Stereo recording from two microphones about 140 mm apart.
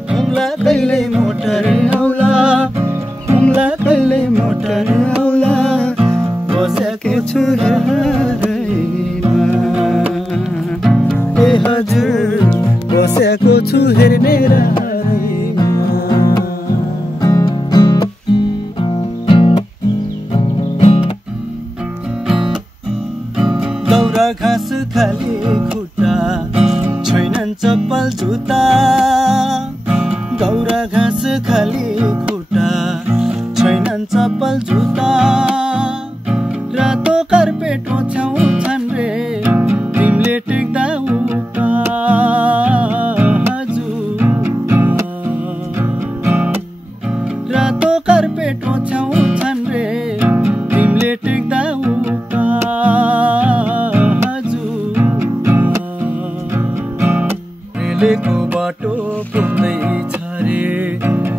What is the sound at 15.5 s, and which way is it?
Music, 30° left (ahead or behind).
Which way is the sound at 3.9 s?
Centre (ahead or behind).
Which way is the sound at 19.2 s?
35° left (ahead or behind).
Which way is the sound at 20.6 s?
40° left (ahead or behind).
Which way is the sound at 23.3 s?
5° right (ahead or behind).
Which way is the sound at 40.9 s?
10° right (ahead or behind).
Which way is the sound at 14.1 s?
90° left.